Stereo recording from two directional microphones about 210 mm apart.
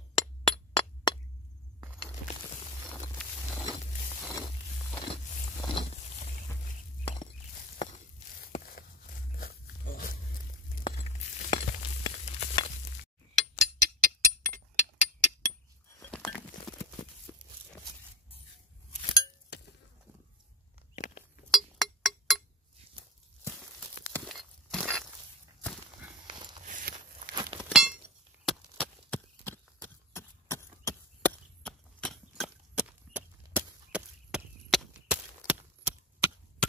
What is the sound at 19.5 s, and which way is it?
Clink, 50° left (ahead or behind).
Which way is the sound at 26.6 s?
40° right (ahead or behind).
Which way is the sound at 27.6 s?
5° right (ahead or behind).